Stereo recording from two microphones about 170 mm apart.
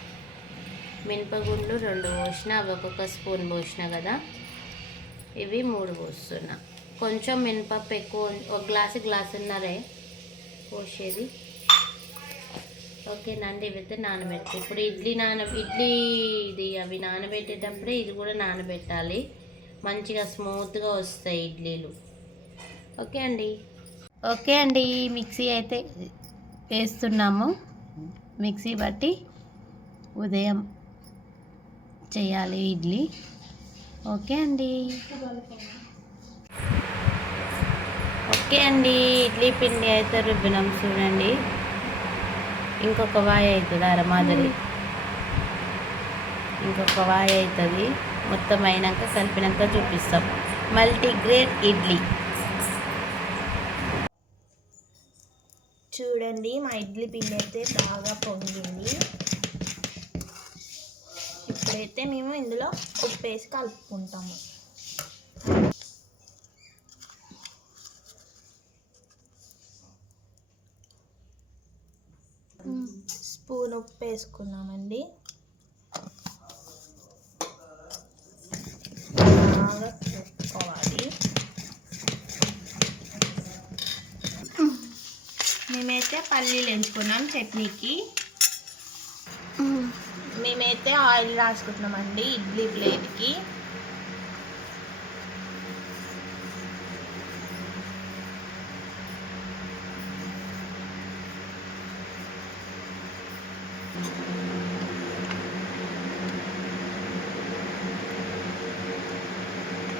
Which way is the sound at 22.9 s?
55° left (ahead or behind).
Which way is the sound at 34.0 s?
10° right (ahead or behind).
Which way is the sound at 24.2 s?
10° right (ahead or behind).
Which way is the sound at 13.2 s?
50° left (ahead or behind).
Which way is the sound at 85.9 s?
45° right (ahead or behind).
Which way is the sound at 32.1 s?
15° right (ahead or behind).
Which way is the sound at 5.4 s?
60° left (ahead or behind).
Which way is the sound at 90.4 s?
25° right (ahead or behind).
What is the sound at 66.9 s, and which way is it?
Rodents, 40° right (ahead or behind).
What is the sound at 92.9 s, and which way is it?
Speech, 30° right (ahead or behind).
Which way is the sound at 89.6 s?
5° right (ahead or behind).